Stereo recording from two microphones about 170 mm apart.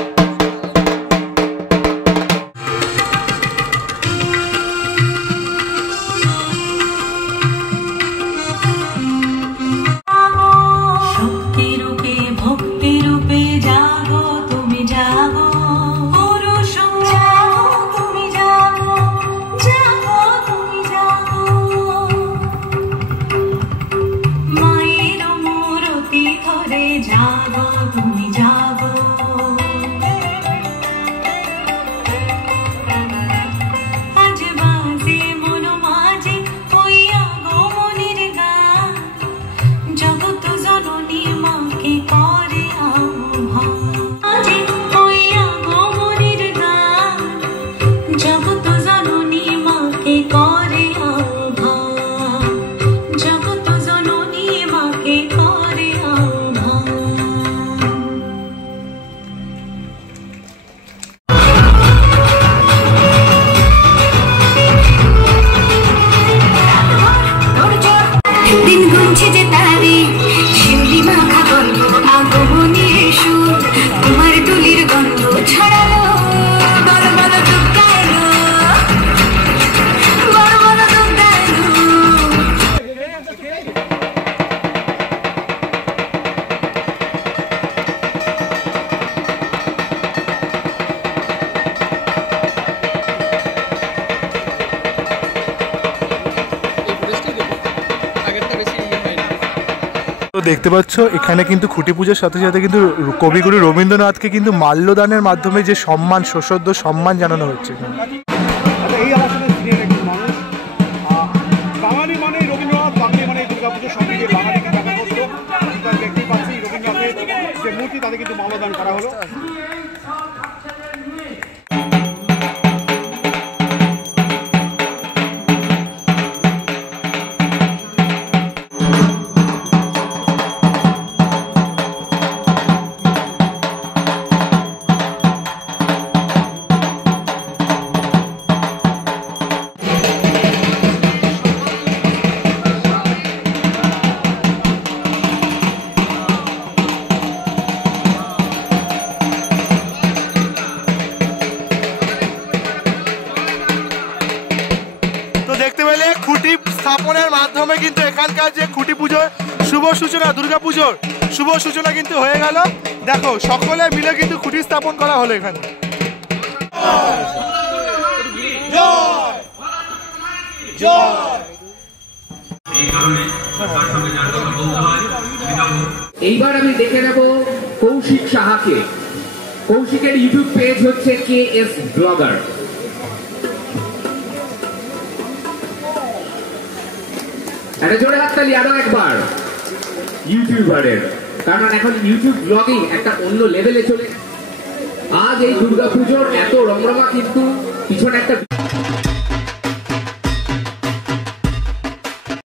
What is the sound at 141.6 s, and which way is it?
Music, 55° right (ahead or behind).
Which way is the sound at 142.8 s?
40° right (ahead or behind).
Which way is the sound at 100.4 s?
35° left (ahead or behind).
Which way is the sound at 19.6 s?
50° right (ahead or behind).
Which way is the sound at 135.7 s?
5° left (ahead or behind).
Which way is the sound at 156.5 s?
25° left (ahead or behind).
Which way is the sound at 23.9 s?
55° right (ahead or behind).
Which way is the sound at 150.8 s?
60° right (ahead or behind).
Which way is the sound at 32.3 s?
50° right (ahead or behind).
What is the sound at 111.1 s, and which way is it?
Music, 45° left (ahead or behind).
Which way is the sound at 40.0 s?
55° right (ahead or behind).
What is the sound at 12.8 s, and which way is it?
Music, 40° right (ahead or behind).